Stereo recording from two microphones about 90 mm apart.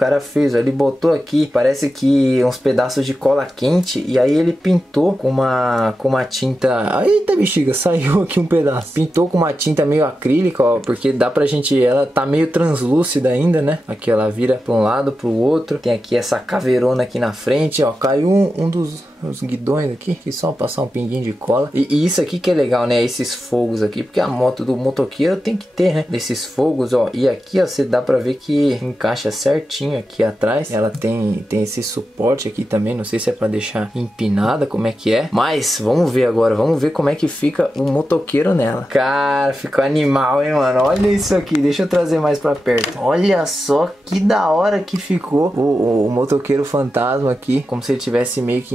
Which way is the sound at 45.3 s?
40° right (ahead or behind).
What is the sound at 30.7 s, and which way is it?
Speech, 30° right (ahead or behind).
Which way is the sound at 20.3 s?
40° right (ahead or behind).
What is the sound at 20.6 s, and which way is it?
Speech, 25° right (ahead or behind).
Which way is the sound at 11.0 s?
10° right (ahead or behind).